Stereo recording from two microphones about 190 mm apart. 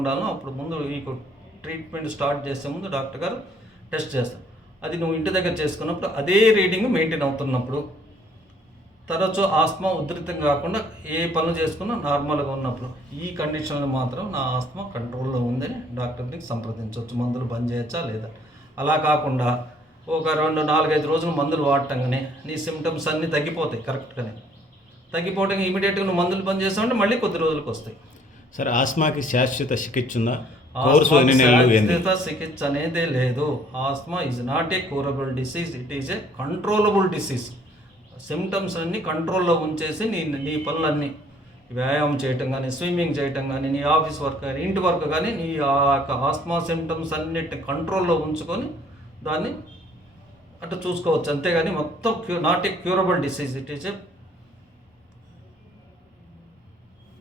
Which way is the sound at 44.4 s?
5° right (ahead or behind).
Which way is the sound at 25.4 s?
5° right (ahead or behind).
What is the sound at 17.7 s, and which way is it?
A man's voice, 15° right (ahead or behind).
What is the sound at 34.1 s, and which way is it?
A man's voice, 5° right (ahead or behind).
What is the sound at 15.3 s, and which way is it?
A man's voice, 15° right (ahead or behind).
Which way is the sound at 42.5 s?
5° right (ahead or behind).